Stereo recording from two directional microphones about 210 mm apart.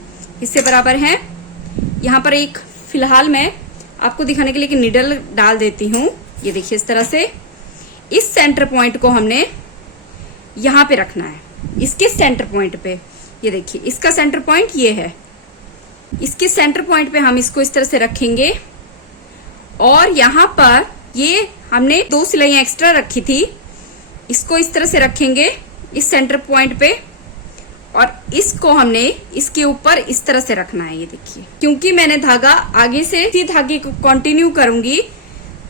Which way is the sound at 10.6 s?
45° left (ahead or behind).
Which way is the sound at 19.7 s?
45° left (ahead or behind).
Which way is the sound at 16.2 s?
50° left (ahead or behind).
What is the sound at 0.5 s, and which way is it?
A woman's voice, 45° left (ahead or behind).